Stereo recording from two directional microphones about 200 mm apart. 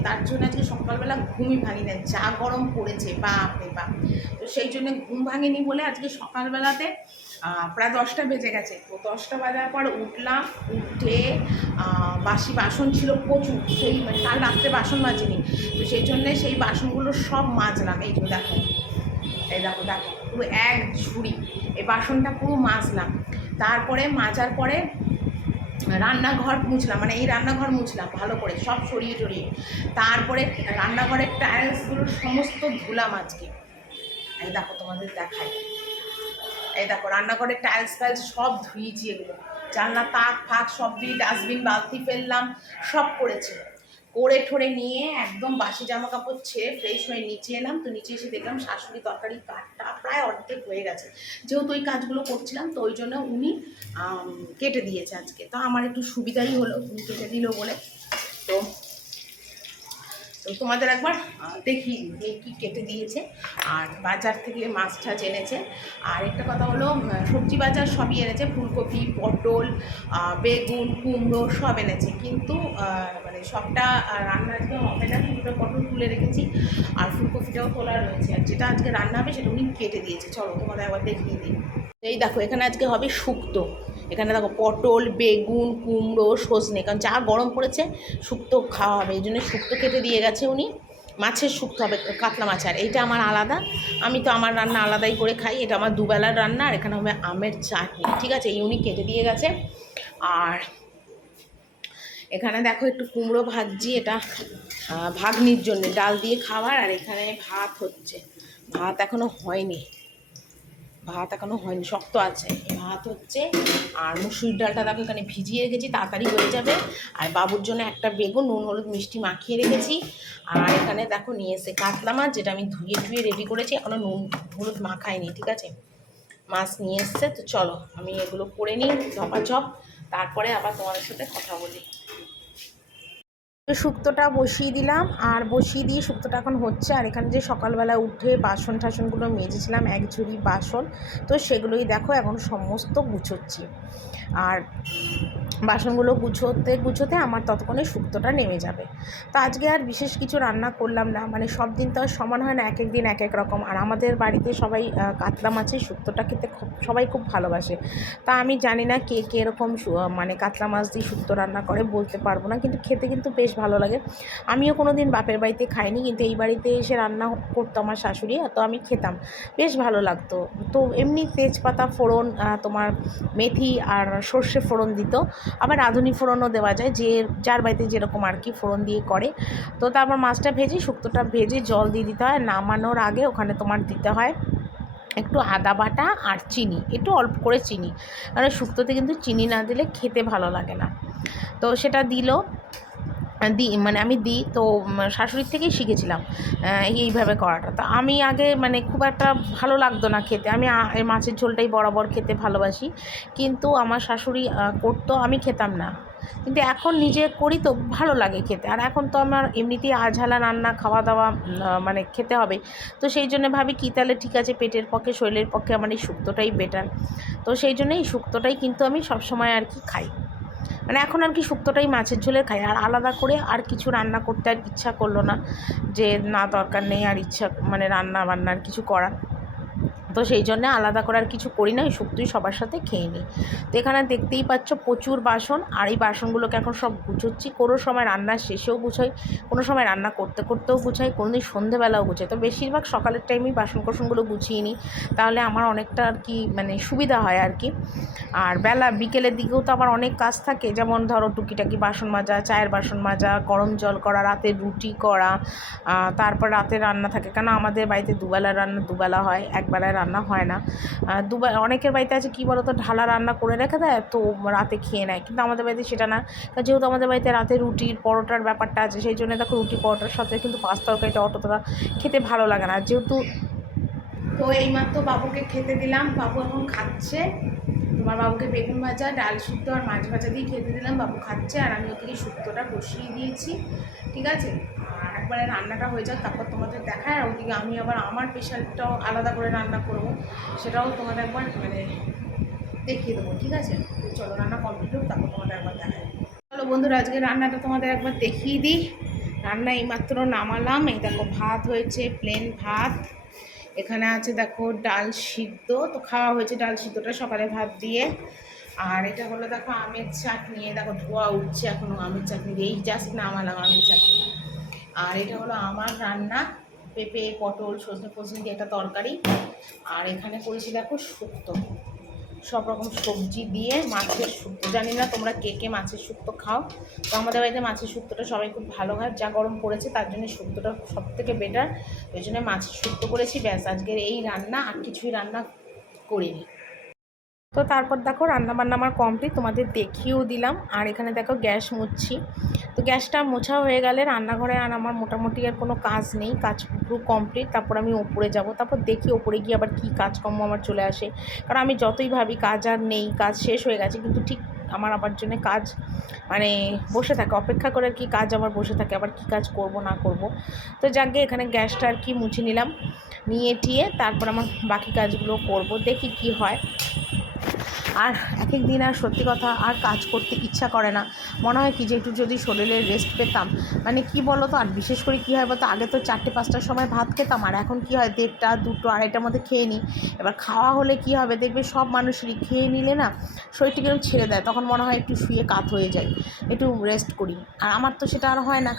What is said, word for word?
তার জন্য আজকে সকালবেলা ঘুমই ভাঙি না, যা গরম পড়েছে বাপ রে বাপ। তো সেই জন্য ঘুম ভাঙেনি বলে আজকে সকালবেলাতে প্রায় দশটা বেজে গেছে। তো দশটা বাজার পর উঠলাম, উঠে বাসি বাসন ছিল প্রচুর, সেই মানে কাল রাত্রে বাসন মাজিনি, তো সেই জন্যে সেই বাসনগুলো সব মাজলাম। এই যে দেখো, এই দেখো দেখো পুরো এক ঝুড়ি এই বাসনটা পুরো মাজলাম। তারপরে মাজার পরে রান্নাঘর মুছলাম, মানে এই রান্নাঘর মুছলাম ভালো করে সব সরিয়ে টরিয়ে। তারপরে রান্নাঘরের টাইলসগুলো সমস্ত ধুলাম আজকে। এই দেখো তোমাদের দেখাই, এই দেখো রান্নাঘরের টাইলস ফাইলস সব ধুয়েছি, এগুলো জানলা তাক ফাঁক সব দিয়ে ডাস্টবিন বালতি ফেললাম, সব করেছি। করে ঠোরে নিয়ে একদম বাসি জামা কাপড় ছেড়ে ফ্রেশ হয়ে নিচে এলাম। তো নিচে এসে দেখলাম শাশুড়ি তরকারি কাটটা প্রায় অর্ধেক হয়ে গেছে, যেহেতু ওই কাজগুলো করছিলাম তো ওই জন্য উনি কেটে দিয়েছে আজকে। তো আমার একটু সুবিধাই হলো উনি কেটে দিল বলে। তো তো তোমাদের একবার দেখি কি কেটে দিয়েছে। আর বাজার থেকে মাছ টাছ এনেছে। আর একটা কথা হলো সবজি বাজার সবই এনেছে, ফুলকপি, পটল, বেগুন, কুমড়ো সব এনেছে, কিন্তু মানে সবটা রান্না আজকে হবে না। কিছুটা পটল তুলে রেখেছি আর ফুলকপিটাও তোলা রয়েছে, আর যেটা আজকে রান্না হবে সেটা উনি কেটে দিয়েছে। চলো তোমাদের একবার দেখিয়ে দিই। এই দেখো এখানে আজকে হবে শুক্তো। এখানে দেখো পটল, বেগুন, কুমড়ো, সজনে, কারণ যা গরম পড়েছে শুক্তো খাওয়া হবে, এই জন্য শুক্তো কেটে দিয়ে গেছে উনি। মাছের শুক্তো হবে, কাতলা মাছ। আর এইটা আমার আলাদা, আমি তো আমার রান্না আলাদাই করে খাই, এটা আমার দুবেলার রান্না। আর এখানে হবে আমের চাটনি, ঠিক আছে, এই উনি কেটে দিয়ে গেছে। আর এখানে দেখো একটু কুমড়ো ভাজছি, এটা ভাগ্নির জন্যে ডাল দিয়ে খাওয়ার। আর এখানে ভাত হচ্ছে, ভাত এখনও হয়নি, ভাত এখনও হয়নি, শক্ত আছে, ভাত হচ্ছে। আর মুসুরির ডালটা দেখো এখানে ভিজিয়ে রেখেছি, তাড়াতাড়ি হয়ে যাবে। আর বাবুর জন্য একটা বেগুন নুন হলুদ মিষ্টি মাখিয়ে রেখেছি। আর এখানে দেখো নিয়ে এসে কাতলা মাছ, যেটা আমি ধুয়ে ধুয়ে রেডি করেছি, এখনও নুন হলুদ মাখাইনি, ঠিক আছে, মাছ নিয়ে এসছে। তো চলো আমি এগুলো করে নিই ঝপাঝপ, তারপরে আবার তোমাদের সাথে কথা বলি। শুক্তোটা বসিয়ে দিলাম, আর বসিয়ে দিয়ে শুক্তোটা এখন হচ্ছে। আর এখানে যে সকালবেলা উঠে বাসন টাসনগুলো মেজেছিলাম এক ঝুড়ি বাসন, তো সেগুলোই দেখো এখন সমস্ত গুছোচ্ছি। আর বাসনগুলো গুছোতে গুছোতে আমার ততক্ষণে শুক্তোটা নেমে যাবে। তো আজকে আর বিশেষ কিছু রান্না করলাম না, মানে সব দিন তো আর সমান হয় না, এক এক দিন এক এক রকম। আর আমাদের বাড়িতে সবাই কাতলা মাছের শুক্তোটা খেতে সবাই খুব ভালোবাসে। তা আমি জানি না কে কে এরকম মানে কাতলা মাছ দিয়ে শুক্তো রান্না করে, বলতে পারবো না, কিন্তু খেতে কিন্তু বেশ ভালো লাগে। আমিও কোনো দিন বাপের বাড়িতে খাইনি, কিন্তু এই বাড়িতে এসে রান্না করতো আমার শাশুড়ি, তো আমি খেতাম, বেশ ভালো লাগতো। তো এমনি তেজপাতা ফোড়ন, তোমার মেথি আর সর্ষে ফোড়ন দিত, আবার রাঁধুনি ফোড়নও দেওয়া যায়, যে যার বাড়িতে যেরকম আর কি ফোড়ন দিয়ে করে। তো তারপর মাছটা ভেজে শুক্তোটা ভেজে জল দিয়ে দিতে হয়। নামানোর আগে ওখানে তোমার দিতে হয় একটু আদা বাটা আর চিনি, একটু অল্প করে চিনি, কারণ শুক্তোতে কিন্তু চিনি না দিলে খেতে ভালো লাগে না। তো সেটা দিল, দিই মানে আমি দিই, তো শাশুড়ির থেকেই শিখেছিলাম এইভাবে করাটা। তো আমি আগে মানে খুব একটা ভালো লাগতো না খেতে, আমি মাছের ঝোলটাই বরাবর খেতে ভালোবাসি, কিন্তু আমার শাশুড়ি করতো, আমি খেতাম না। কিন্তু এখন নিজে করি তো ভালো লাগে খেতে। আর এখন তো আমার এমনিতেই আঝালা রান্না খাওয়া দাওয়া মানে খেতে হবে, তো সেই জন্য ভাবি কী তাহলে ঠিক আছে পেটের পক্ষে শরীরের পক্ষে আমার এই শুক্তোটাই বেটার। তো সেই জন্য এই শুক্তোটাই কিন্তু আমি সবসময় আর কি খাই, মানে এখন আর কি শুক্তোটাই মাছের ঝোলে খাই। আর আলাদা করে আর কিছু রান্না করতে আর ইচ্ছা করলো না, যে না দরকার নেই আর ইচ্ছা মানে রান্না বান্নার কিছু করা, তো সেই জন্য আলাদা করে আর কিছু করি না, ওই শুক্তোই সবার সাথে খেয়ে নিই। তো এখানে দেখতেই পাচ্ছ প্রচুর বাসন, আর এই বাসনগুলোকে এখন সব গুছোচ্ছি। কোনো সময় রান্নার শেষেও গুছোই, কোনো সময় রান্না করতে করতেও গুছাই, কোনো দিন সন্ধেবেলাও গুছাই। তো বেশিরভাগ সকালের টাইমেই বাসন কোসনগুলো গুছিয়ে নিই, তাহলে আমার অনেকটা আর কি মানে সুবিধা হয় আর কি। আর বেলা বিকেলের দিকেও তো আবার অনেক কাজ থাকে, যেমন ধরো টুকিটাকি বাসন মাজা, চায়ের বাসন মাজা, গরম জল করা, রাতে রুটি করা, তারপর রাতে রান্না থাকে, কারণ আমাদের বাড়িতে দুবেলা রান্না দুবেলা হয়, একবেলায় রান্না হয় না। দুবার অনেকের বাড়িতে আছে কী বলো তো ঢালা রান্না করে রেখে দেয় তো রাতে খেয়ে নেয়, কিন্তু আমাদের বাড়িতে সেটা না। যেহেতু আমাদের বাড়িতে রাতে রুটির পরোটার ব্যাপারটা আছে, সেই জন্য দেখো রুটি পরোটার সাথে কিন্তু পাঁচ তরকারিটা অতটা খেতে ভালো লাগে না যেহেতু। তো এইমাত্র বাবুকে খেতে দিলাম, বাবু এখন খাচ্ছে। তোমার বাবুকে বেগুন ভাজা, ডাল শুক্তো আর মাছ ভাজা দিয়ে খেতে দিলাম, বাবু খাচ্ছে। আর আমি ওদিকে শুক্তোটা বসিয়ে দিয়েছি, ঠিক আছে। আর একবারে রান্নাটা হয়ে যাক তারপর তোমাদের দেখায়। আর ওদিকে আমি আবার আমার স্পেশালটাও আলাদা করে রান্না করব, সেটাও তোমাদের একবার মানে দেখিয়ে দেবো, ঠিক আছে। চলো রান্না কমপ্লিট হোক তারপর তোমাদের একবার দেখায়। চলো বন্ধুরা আজকে রান্নাটা তোমাদের একবার দেখিয়ে দিই। রান্না এইমাত্র নামালাম, এই দেখো ভাত হয়েছে, প্লেন ভাত। এখানে আছে দেখো ডাল সিদ্ধ, তো খাওয়া হয়েছে ডাল সিদ্ধটা সকালে ভাত দিয়ে। আর এটা হলো দেখো আমের চাটনি, দেখো ধোয়া উঠছে এখনও আমের চাটনি দিয়ে, এই জাস্ট নামালাম আমের চাটনি। আর এটা হলো আমার রান্না, পেঁপে পটল সজনে ফজনে দিয়ে একটা তরকারি। আর এখানে করেছি দেখো শুক্তো, সব রকম সবজি দিয়ে মাছের শুক্তো। জানি না তোমরা কে কে মাছের শুক্তো খাও, তো আমাদের বাড়িতে মাছের শুক্তোটা সবাই খুব ভালো হয়, যা গরম পড়েছে তার জন্য শুক্তোটা সব থেকে বেটার, ওই জন্য মাছের শুক্তো করেছি। ব্যাস আজকের এই রান্না, আর কিছুই রান্না করিনি। তো তারপর দেখো রান্নাবান্না আমার কমপ্লিট, তোমাদের দেখিয়েও দিলাম। আর এখানে দেখো গ্যাস মুছছি, তো গ্যাসটা মোছা হয়ে গেলে রান্নাঘরে আর আমার মোটামুটি আর কোনো কাজ নেই, কাজ পুরো কমপ্লিট। তারপর আমি ওপরে যাব, তারপর দেখি ওপরে গিয়ে আবার কী কাজকর্ম আমার চলে আসে, কারণ আমি যতই ভাবি কাজ আর নেই, কাজ শেষ হয়ে গেছে, কিন্তু ঠিক আমার আবার জন্য কাজ মানে বসে থাকে, অপেক্ষা করে আর কি কাজ আমার বসে থাকে, আবার কি কাজ করব না করব। তো যাকে এখানে গ্যাসটা আর কি মুছে নিলাম, নিয়ে টিয়ে তারপর আমার বাকি কাজগুলো করব, দেখি কি হয়। আর এক এক দিন আর সত্যি কথা আর কাজ করতে ইচ্ছা করে না, মনে হয় কি যে একটু যদি শরীরে রেস্ট পেতাম, মানে কি বলো তো। আর বিশেষ করে কী হয় বলতো, আগে তো চারটে পাঁচটার সময় ভাত খেতাম, আর এখন কি হয় দেড়টা দুটো আড়াইটার মধ্যে খেয়ে নিই। এবার খাওয়া হলে কি হবে দেখবে সব মানুষেরই খেয়ে নিলে না শরীরটা কিরকম ছেড়ে দেয়, তখন মনে হয় একটু শুয়ে কাত হয়ে যায়, একটু রেস্ট করি। আর আমার তো সেটা আর হয় না।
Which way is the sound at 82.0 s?
Centre (ahead or behind).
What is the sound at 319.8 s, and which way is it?
Speech, 20° left (ahead or behind).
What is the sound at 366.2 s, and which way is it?
Speech, 5° left (ahead or behind).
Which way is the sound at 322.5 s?
10° left (ahead or behind).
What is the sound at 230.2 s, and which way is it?
Speech, 5° left (ahead or behind).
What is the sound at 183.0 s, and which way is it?
A woman's voice, 5° left (ahead or behind).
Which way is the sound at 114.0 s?
10° left (ahead or behind).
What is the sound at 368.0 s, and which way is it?
A woman's voice, 10° left (ahead or behind).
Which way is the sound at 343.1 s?
5° left (ahead or behind).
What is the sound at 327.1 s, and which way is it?
Speech, 5° left (ahead or behind).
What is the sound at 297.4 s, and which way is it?
Speech, centre (ahead or behind).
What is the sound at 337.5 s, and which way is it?
Speech, 10° left (ahead or behind).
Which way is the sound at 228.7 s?
10° left (ahead or behind).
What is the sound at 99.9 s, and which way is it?
A woman's voice, 5° left (ahead or behind).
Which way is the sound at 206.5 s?
10° left (ahead or behind).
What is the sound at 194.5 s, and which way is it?
A woman's voice, 5° left (ahead or behind).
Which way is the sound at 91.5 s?
Centre (ahead or behind).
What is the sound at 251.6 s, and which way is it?
A woman's voice, 10° left (ahead or behind).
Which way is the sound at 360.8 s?
5° left (ahead or behind).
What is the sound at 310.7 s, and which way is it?
A woman's voice, 10° left (ahead or behind).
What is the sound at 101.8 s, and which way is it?
A woman's voice, 5° left (ahead or behind).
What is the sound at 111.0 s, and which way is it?
A woman's voice, 5° left (ahead or behind).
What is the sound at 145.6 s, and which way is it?
A woman's voice, 15° left (ahead or behind).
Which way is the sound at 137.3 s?
15° left (ahead or behind).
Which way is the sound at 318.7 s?
10° left (ahead or behind).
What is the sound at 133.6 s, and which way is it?
Speech, 15° left (ahead or behind).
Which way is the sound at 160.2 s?
10° left (ahead or behind).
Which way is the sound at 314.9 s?
15° left (ahead or behind).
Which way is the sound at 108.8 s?
Centre (ahead or behind).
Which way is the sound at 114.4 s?
Centre (ahead or behind).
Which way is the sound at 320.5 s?
25° left (ahead or behind).